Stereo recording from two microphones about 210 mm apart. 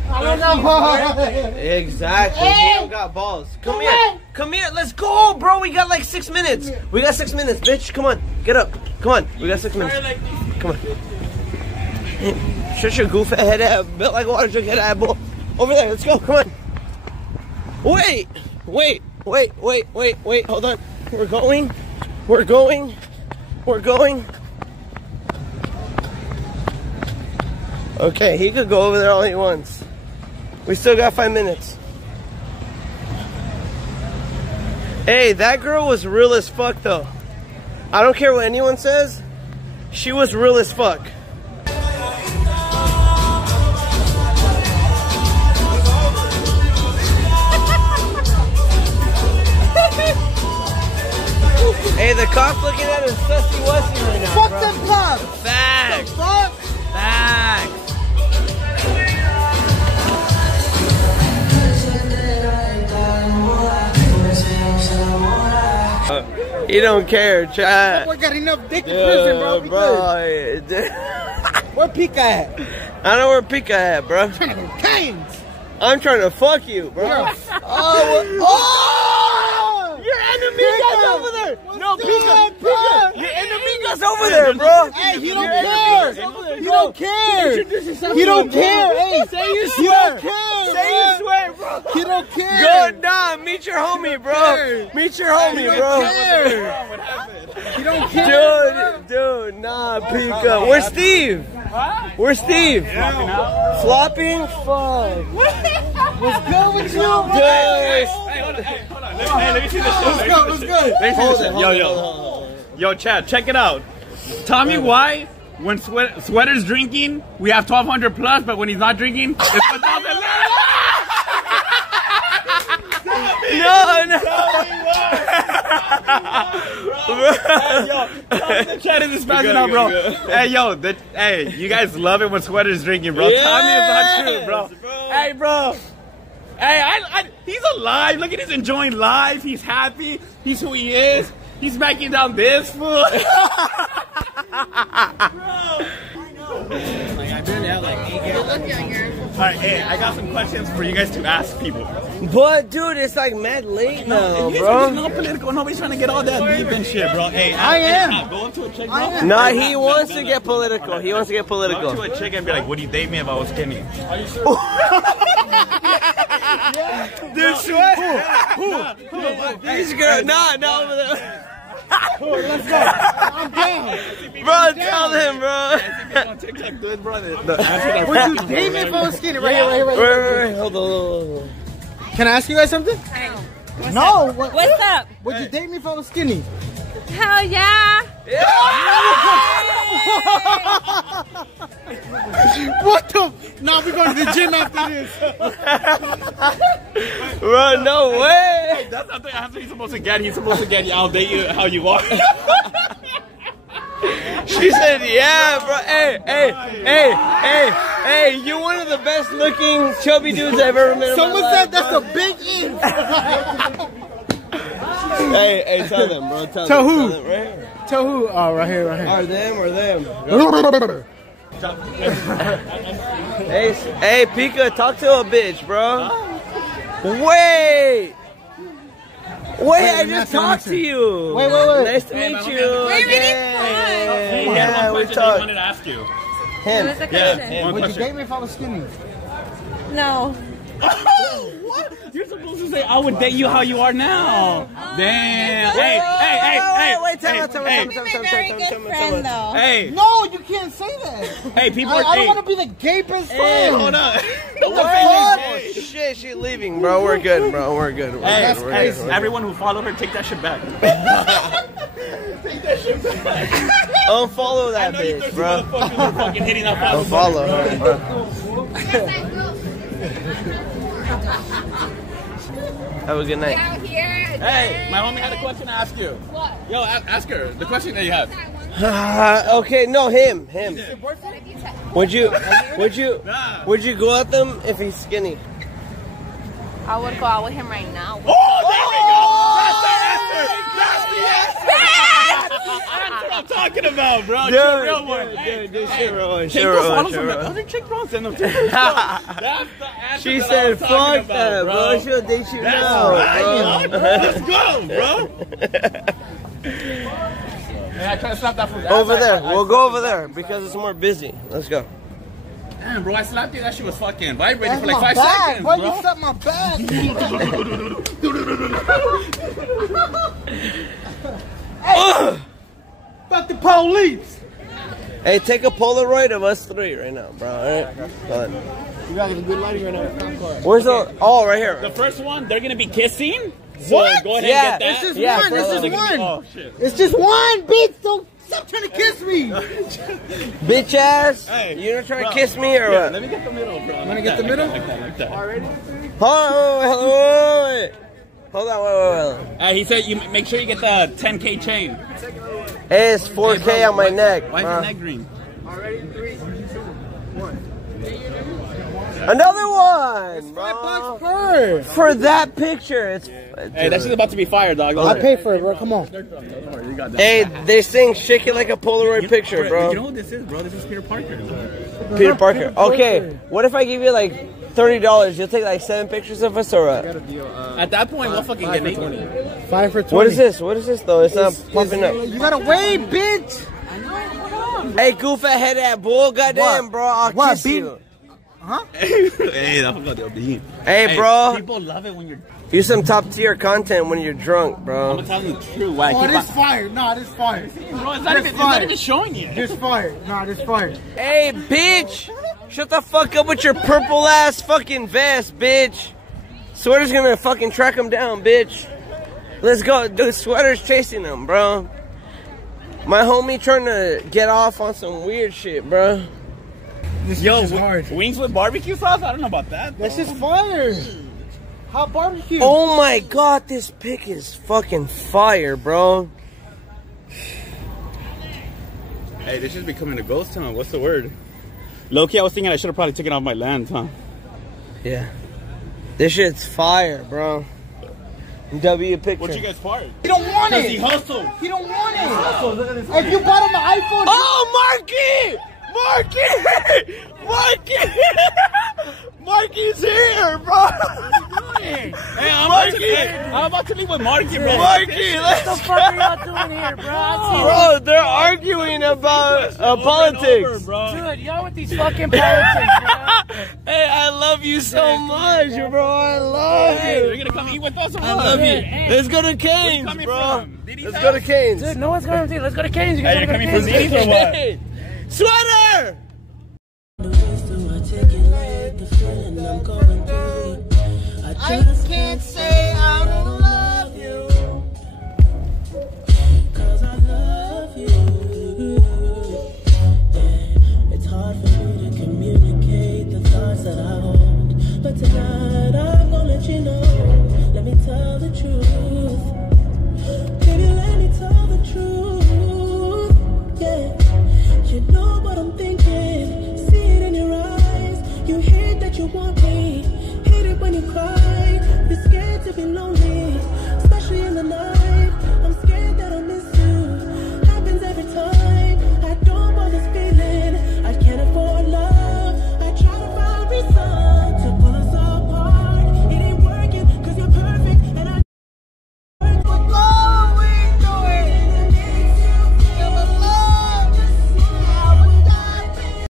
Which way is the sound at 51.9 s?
5° right (ahead or behind).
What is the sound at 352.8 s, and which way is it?
A man's voice, 10° right (ahead or behind).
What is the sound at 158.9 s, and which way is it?
Speech, 15° right (ahead or behind).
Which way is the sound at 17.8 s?
45° right (ahead or behind).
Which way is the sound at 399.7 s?
10° left (ahead or behind).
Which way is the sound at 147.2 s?
50° right (ahead or behind).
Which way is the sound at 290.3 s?
35° left (ahead or behind).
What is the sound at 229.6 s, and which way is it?
Speech, 15° right (ahead or behind).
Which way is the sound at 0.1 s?
10° right (ahead or behind).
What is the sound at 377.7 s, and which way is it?
A man's voice, 45° right (ahead or behind).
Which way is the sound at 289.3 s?
25° left (ahead or behind).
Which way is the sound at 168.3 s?
50° right (ahead or behind).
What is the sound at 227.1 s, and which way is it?
A man's voice, 5° right (ahead or behind).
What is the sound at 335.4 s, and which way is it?
Speech, 45° left (ahead or behind).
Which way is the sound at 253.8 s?
55° left (ahead or behind).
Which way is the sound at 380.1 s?
5° right (ahead or behind).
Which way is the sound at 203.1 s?
35° right (ahead or behind).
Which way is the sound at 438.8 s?
20° right (ahead or behind).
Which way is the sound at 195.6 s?
5° left (ahead or behind).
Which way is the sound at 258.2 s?
25° left (ahead or behind).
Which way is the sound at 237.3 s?
35° left (ahead or behind).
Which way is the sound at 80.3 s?
50° right (ahead or behind).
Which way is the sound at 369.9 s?
50° right (ahead or behind).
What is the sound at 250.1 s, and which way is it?
Speech, 10° right (ahead or behind).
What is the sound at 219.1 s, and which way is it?
A man's voice, 50° left (ahead or behind).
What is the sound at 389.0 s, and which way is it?
Speech, 45° left (ahead or behind).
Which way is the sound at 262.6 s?
30° right (ahead or behind).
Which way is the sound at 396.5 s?
40° left (ahead or behind).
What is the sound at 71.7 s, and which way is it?
Speech, 35° right (ahead or behind).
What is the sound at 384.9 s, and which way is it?
Speech, 10° right (ahead or behind).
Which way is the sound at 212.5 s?
20° right (ahead or behind).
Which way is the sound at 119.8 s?
10° left (ahead or behind).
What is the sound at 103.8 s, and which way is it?
Speech, 15° right (ahead or behind).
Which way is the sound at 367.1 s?
Centre (ahead or behind).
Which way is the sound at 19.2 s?
15° right (ahead or behind).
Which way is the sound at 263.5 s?
40° right (ahead or behind).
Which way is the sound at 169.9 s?
55° right (ahead or behind).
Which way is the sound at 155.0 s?
15° right (ahead or behind).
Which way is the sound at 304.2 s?
55° right (ahead or behind).